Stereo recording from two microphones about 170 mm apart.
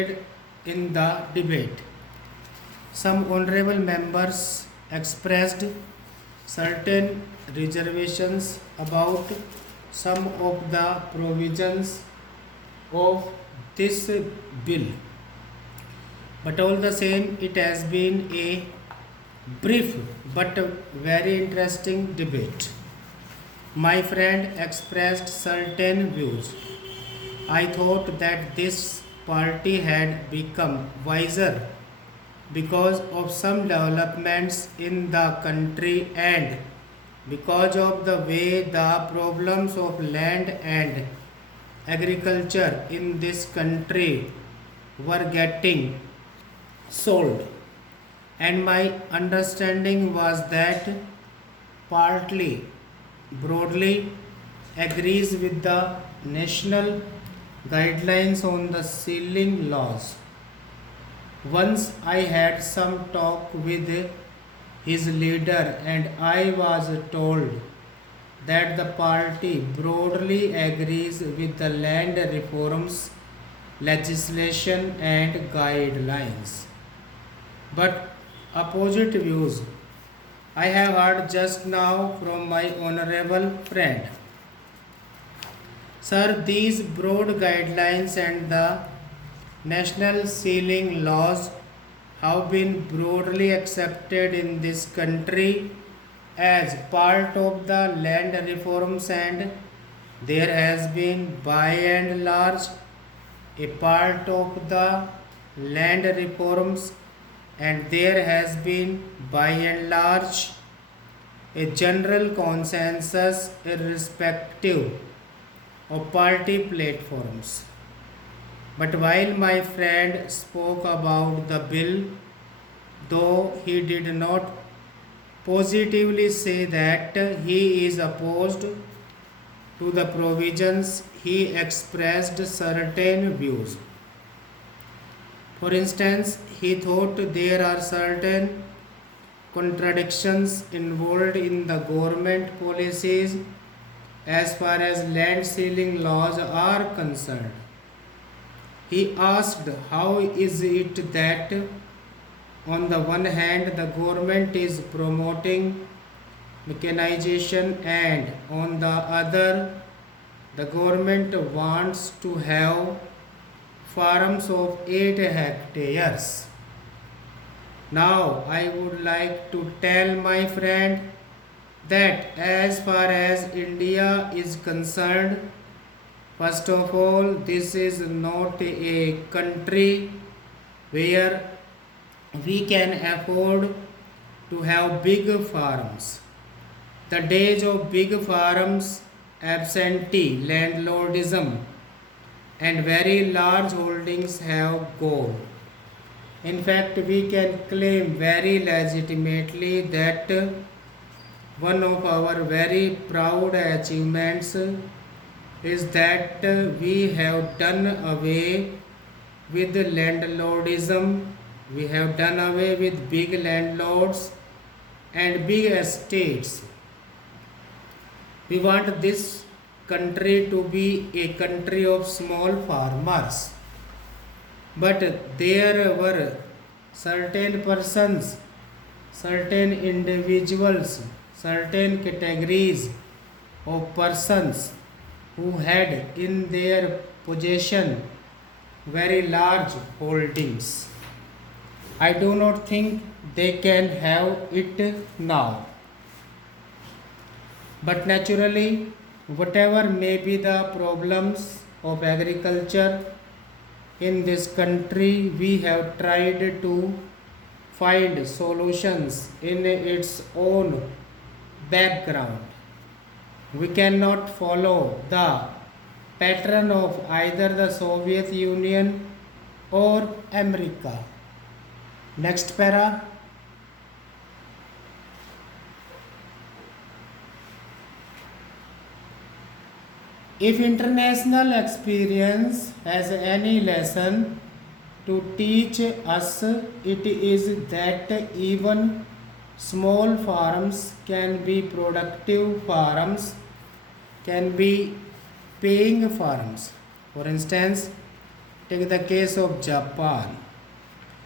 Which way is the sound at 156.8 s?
55° left (ahead or behind).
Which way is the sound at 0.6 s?
55° left (ahead or behind).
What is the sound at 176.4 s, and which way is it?
Speech, 55° left (ahead or behind).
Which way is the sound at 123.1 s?
55° left (ahead or behind).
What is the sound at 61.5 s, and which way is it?
Speech, 50° left (ahead or behind).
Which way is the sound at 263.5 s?
50° left (ahead or behind).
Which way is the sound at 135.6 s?
60° left (ahead or behind).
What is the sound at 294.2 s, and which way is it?
Speech, 50° left (ahead or behind).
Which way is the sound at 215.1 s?
55° left (ahead or behind).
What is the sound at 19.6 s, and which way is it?
Speech, 50° left (ahead or behind).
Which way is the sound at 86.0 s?
55° left (ahead or behind).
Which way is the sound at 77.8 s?
50° left (ahead or behind).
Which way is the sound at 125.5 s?
55° left (ahead or behind).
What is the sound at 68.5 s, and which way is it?
Speech, 50° left (ahead or behind).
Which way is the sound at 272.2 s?
45° left (ahead or behind).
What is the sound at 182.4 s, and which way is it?
Speech, 50° left (ahead or behind).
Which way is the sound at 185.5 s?
55° left (ahead or behind).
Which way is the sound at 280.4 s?
45° left (ahead or behind).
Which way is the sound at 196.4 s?
50° left (ahead or behind).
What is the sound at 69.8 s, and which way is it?
Speech, 55° left (ahead or behind).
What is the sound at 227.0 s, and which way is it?
Speech, 55° left (ahead or behind).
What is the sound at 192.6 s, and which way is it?
Speech, 60° left (ahead or behind).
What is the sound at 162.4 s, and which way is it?
Speech, 55° left (ahead or behind).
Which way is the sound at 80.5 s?
55° left (ahead or behind).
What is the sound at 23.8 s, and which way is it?
Speech, 55° left (ahead or behind).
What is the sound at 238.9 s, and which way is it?
Speech, 50° left (ahead or behind).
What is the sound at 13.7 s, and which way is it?
Speech, 50° left (ahead or behind).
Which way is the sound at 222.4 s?
50° left (ahead or behind).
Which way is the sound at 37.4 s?
55° left (ahead or behind).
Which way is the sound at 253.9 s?
50° left (ahead or behind).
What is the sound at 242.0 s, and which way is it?
Speech, 50° left (ahead or behind).